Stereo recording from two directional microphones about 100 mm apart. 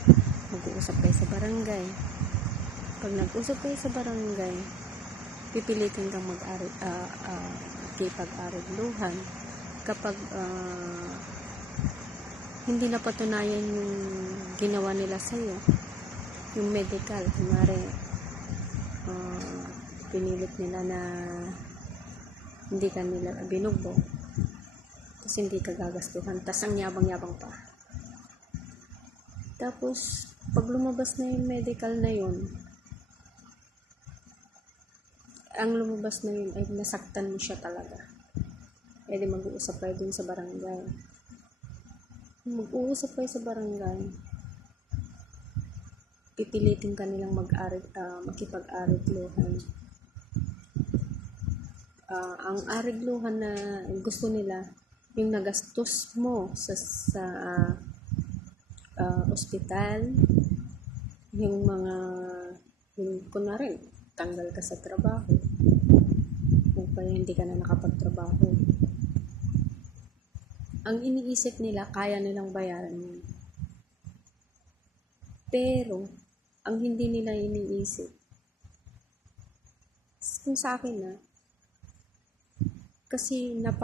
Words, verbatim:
Mag-uusap kayo sa barangay. Pag nag-usap kayo sa barangay, pipilitin kang mag-arid, uh, uh, kipag-aridluhan. Kapag uh, hindi napatunayan yung ginawa nila sa'yo, yung medical, kunwari, uh, pinilit nila na hindi ka nila binugbog, tapos hindi ka gagastuhan, tapos ang yabang-yabang pa. Tapos, pag lumabas na yung medical na yun, ang lumabas na yun ay nasaktan mo siya talaga. E di mag-uusap kayo dun sa barangay. Mag-uusap kayo sa barangay, pipilitin ka nilang mag-arid, uh, makipag-aridluhan. Uh, ang aridluhan na gusto nila, yung nagastos mo sa, sa uh, uh, ospital, yung mga, yung kunwari, tanggal ka sa trabaho, o kaya hindi ka na nakapagtrabaho. Ang iniisip nila, kaya nilang bayaran yun. Pero, ang hindi nila iniisip, kung sa akin na, kasi napaka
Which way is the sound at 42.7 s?
15° right (ahead or behind).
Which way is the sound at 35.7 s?
10° right (ahead or behind).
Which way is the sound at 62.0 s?
10° right (ahead or behind).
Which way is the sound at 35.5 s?
15° right (ahead or behind).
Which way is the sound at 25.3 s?
15° right (ahead or behind).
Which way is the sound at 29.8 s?
20° right (ahead or behind).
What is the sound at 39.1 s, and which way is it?
Speech, 15° right (ahead or behind).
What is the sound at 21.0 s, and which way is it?
Guitar, 10° right (ahead or behind).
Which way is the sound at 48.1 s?
5° right (ahead or behind).